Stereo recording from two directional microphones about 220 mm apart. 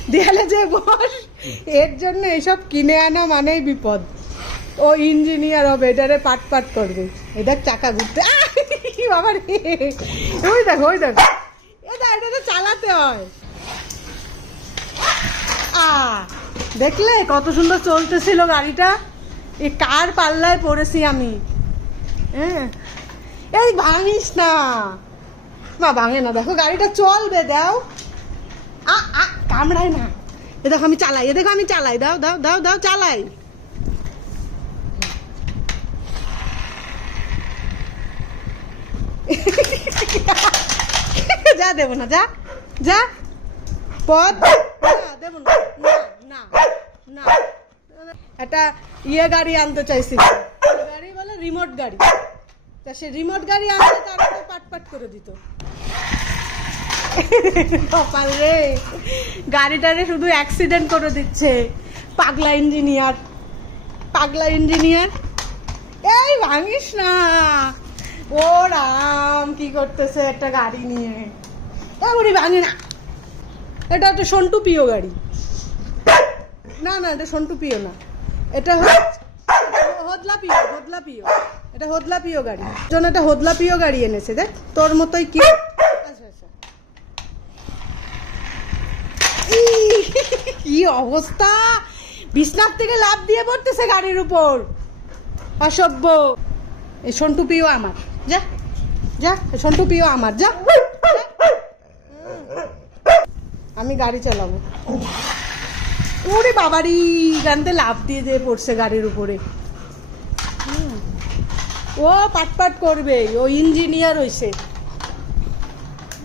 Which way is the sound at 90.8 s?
25° left (ahead or behind).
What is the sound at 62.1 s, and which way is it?
Speech, 20° left (ahead or behind).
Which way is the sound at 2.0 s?
35° left (ahead or behind).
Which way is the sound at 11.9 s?
25° left (ahead or behind).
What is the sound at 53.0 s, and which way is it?
Speech, 45° left (ahead or behind).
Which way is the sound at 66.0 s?
20° left (ahead or behind).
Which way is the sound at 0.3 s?
25° left (ahead or behind).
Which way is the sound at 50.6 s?
45° left (ahead or behind).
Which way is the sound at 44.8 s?
15° left (ahead or behind).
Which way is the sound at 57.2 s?
25° left (ahead or behind).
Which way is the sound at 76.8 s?
15° left (ahead or behind).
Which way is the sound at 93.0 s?
15° left (ahead or behind).